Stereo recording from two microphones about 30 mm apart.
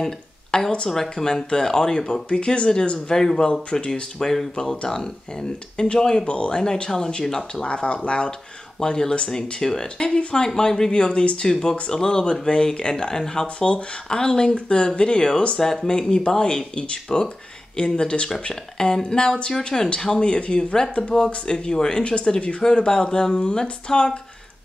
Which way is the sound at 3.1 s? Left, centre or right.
Centre.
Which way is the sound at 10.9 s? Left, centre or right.
Left.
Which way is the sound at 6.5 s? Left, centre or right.
Left.